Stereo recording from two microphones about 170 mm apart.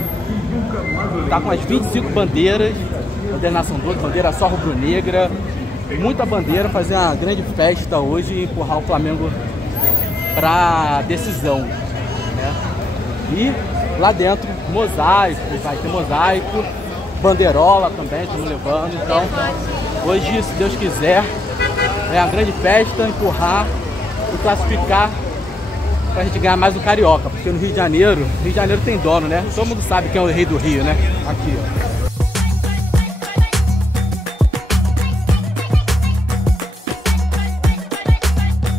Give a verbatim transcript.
Tá com as vinte e cinco bandeiras, Ordenação doze, bandeira só rubro-negra, muita bandeira, fazer uma grande festa hoje e empurrar o Flamengo pra decisão, né? E lá dentro, mosaico, vai ter mosaico, bandeirola também, estamos levando. Então, hoje, se Deus quiser, é uma grande festa, empurrar e classificar pra gente ganhar mais o Carioca, porque no Rio de Janeiro, Rio de Janeiro tem dono, né? Todo mundo sabe quem é o rei do Rio, né? Aqui, ó.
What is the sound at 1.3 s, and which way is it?
Speech, 10° left (ahead or behind).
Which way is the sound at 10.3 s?
5° left (ahead or behind).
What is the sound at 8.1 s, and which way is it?
Speech, 10° left (ahead or behind).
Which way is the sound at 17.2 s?
20° left (ahead or behind).